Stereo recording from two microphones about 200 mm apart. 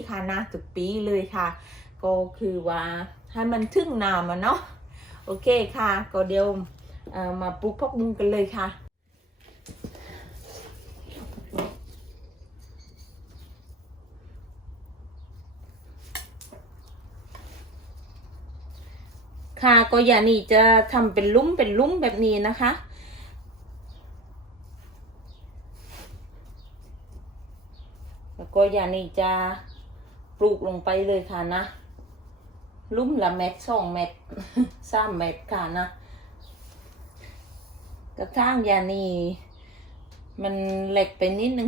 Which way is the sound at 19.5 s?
30° right (ahead or behind).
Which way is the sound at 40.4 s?
35° right (ahead or behind).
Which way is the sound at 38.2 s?
35° right (ahead or behind).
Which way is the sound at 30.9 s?
35° right (ahead or behind).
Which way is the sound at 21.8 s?
35° right (ahead or behind).